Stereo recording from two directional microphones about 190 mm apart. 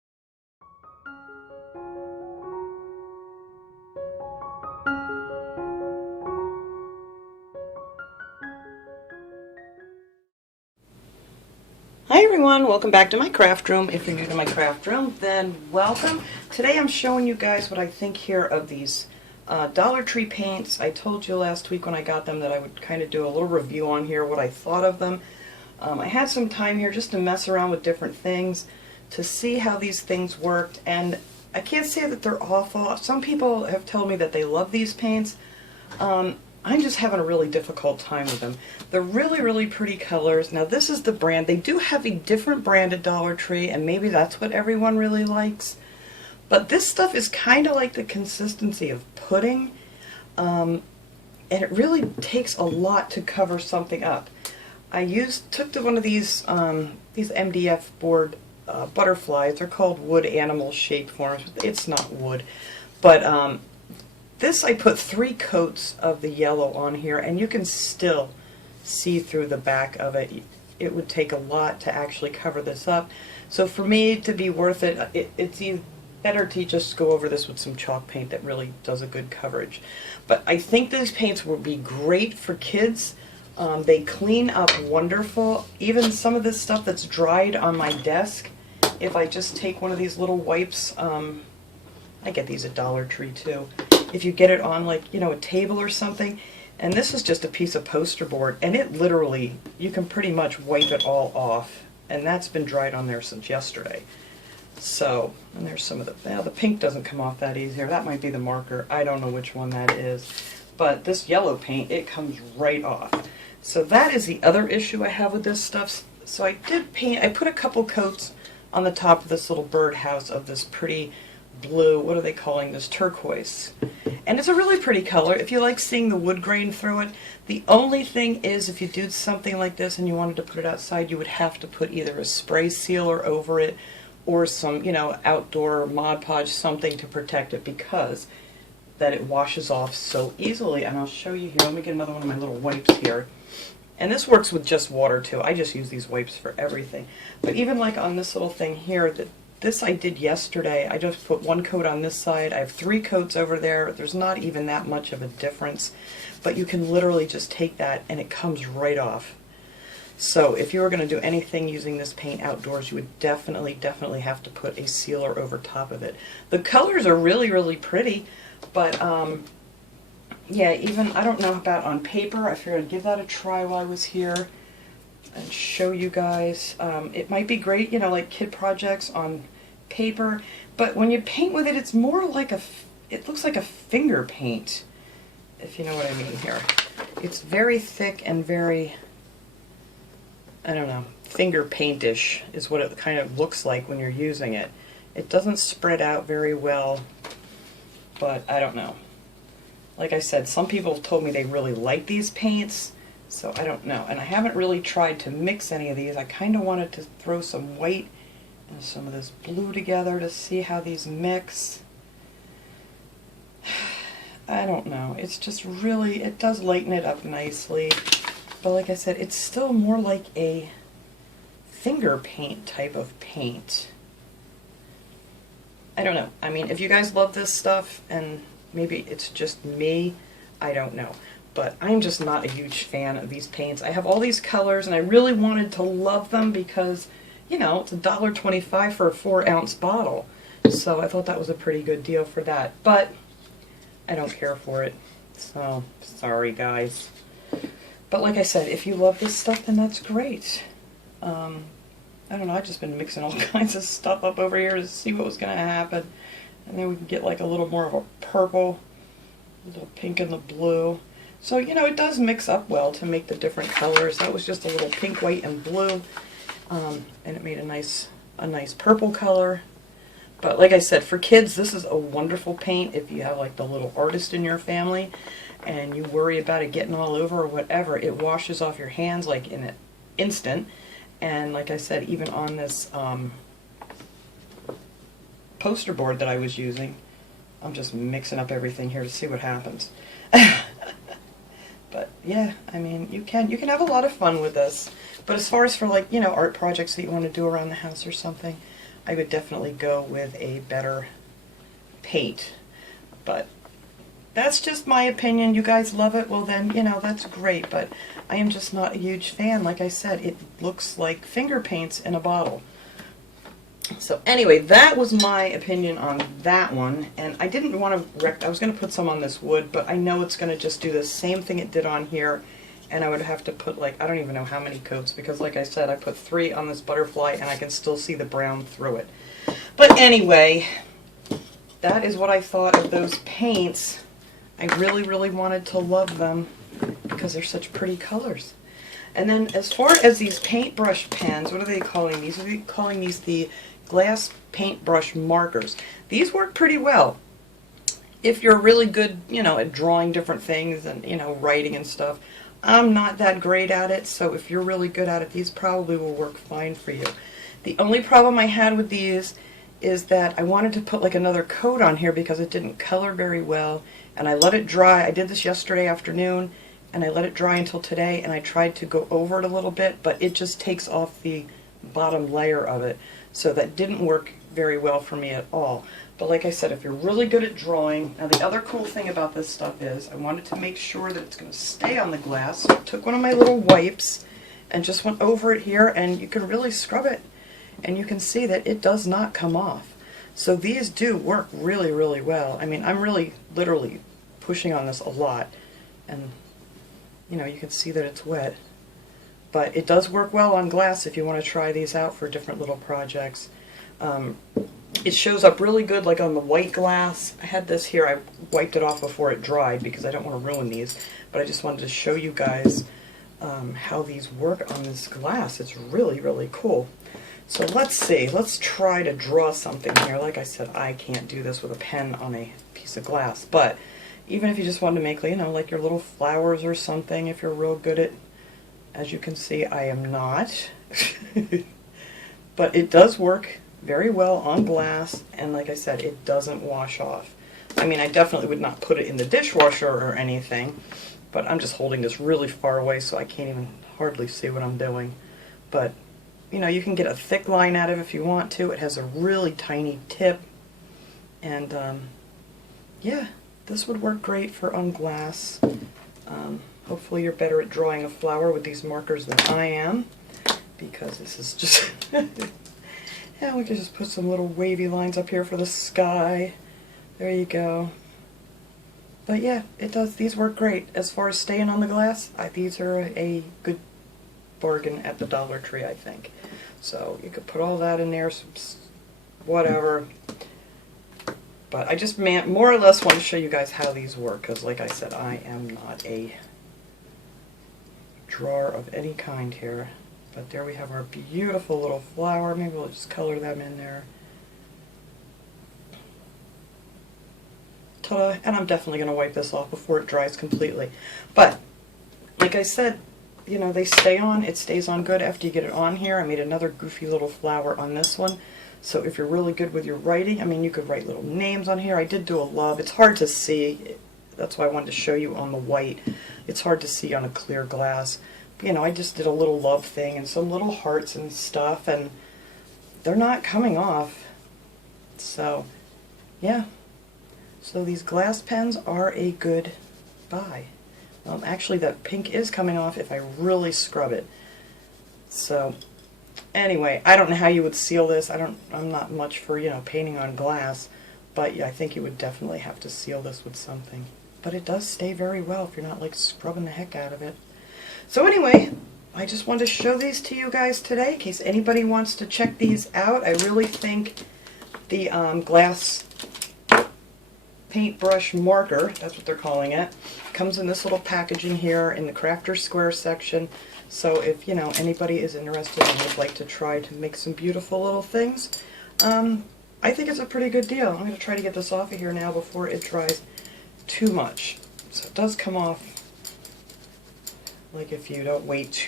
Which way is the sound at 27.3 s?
45° left (ahead or behind).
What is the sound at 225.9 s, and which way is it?
Speech, 45° left (ahead or behind).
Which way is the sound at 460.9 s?
45° left (ahead or behind).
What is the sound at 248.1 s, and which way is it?
Speech, 45° left (ahead or behind).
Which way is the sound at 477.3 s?
50° left (ahead or behind).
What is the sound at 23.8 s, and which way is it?
Speech, 45° left (ahead or behind).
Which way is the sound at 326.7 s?
45° left (ahead or behind).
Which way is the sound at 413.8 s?
45° left (ahead or behind).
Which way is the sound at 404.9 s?
50° left (ahead or behind).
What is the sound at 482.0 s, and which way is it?
Speech, 45° left (ahead or behind).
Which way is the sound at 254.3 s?
35° left (ahead or behind).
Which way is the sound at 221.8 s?
45° left (ahead or behind).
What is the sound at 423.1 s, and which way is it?
Speech, 45° left (ahead or behind).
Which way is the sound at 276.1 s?
45° left (ahead or behind).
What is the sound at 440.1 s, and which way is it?
Speech, 45° left (ahead or behind).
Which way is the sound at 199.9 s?
45° left (ahead or behind).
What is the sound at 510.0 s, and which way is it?
Speech, 45° left (ahead or behind).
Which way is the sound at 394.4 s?
45° left (ahead or behind).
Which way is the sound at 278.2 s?
45° left (ahead or behind).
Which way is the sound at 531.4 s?
45° left (ahead or behind).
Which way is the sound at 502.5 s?
45° left (ahead or behind).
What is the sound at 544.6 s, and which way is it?
Speech, 45° left (ahead or behind).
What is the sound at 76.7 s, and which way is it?
Speech, 45° left (ahead or behind).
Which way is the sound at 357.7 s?
45° left (ahead or behind).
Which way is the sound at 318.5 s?
45° left (ahead or behind).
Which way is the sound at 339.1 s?
45° left (ahead or behind).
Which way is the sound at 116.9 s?
45° left (ahead or behind).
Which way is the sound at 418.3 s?
45° left (ahead or behind).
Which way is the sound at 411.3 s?
45° left (ahead or behind).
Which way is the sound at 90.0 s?
45° left (ahead or behind).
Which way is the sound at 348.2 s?
45° left (ahead or behind).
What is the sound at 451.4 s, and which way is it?
Speech, 45° left (ahead or behind).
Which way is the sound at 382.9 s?
45° left (ahead or behind).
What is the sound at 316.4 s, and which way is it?
Speech, 45° left (ahead or behind).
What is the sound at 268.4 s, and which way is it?
Speech, 45° left (ahead or behind).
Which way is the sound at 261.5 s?
40° left (ahead or behind).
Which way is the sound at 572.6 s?
45° left (ahead or behind).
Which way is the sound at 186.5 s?
50° left (ahead or behind).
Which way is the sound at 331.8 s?
45° left (ahead or behind).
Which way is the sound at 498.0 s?
45° left (ahead or behind).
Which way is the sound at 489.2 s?
45° left (ahead or behind).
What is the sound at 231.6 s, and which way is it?
Speech, 50° left (ahead or behind).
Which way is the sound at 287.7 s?
45° left (ahead or behind).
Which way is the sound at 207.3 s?
40° left (ahead or behind).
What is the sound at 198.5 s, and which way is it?
Speech, 40° left (ahead or behind).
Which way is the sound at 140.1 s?
45° left (ahead or behind).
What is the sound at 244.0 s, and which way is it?
Speech, 45° left (ahead or behind).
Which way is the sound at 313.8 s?
50° left (ahead or behind).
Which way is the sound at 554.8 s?
45° left (ahead or behind).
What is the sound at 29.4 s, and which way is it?
Speech, 45° left (ahead or behind).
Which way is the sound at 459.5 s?
45° left (ahead or behind).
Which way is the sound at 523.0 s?
45° left (ahead or behind).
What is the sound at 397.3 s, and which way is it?
Speech, 50° left (ahead or behind).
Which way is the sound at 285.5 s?
40° left (ahead or behind).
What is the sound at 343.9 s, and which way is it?
Speech, 45° left (ahead or behind).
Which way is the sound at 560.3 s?
50° left (ahead or behind).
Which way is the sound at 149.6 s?
45° left (ahead or behind).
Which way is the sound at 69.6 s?
45° left (ahead or behind).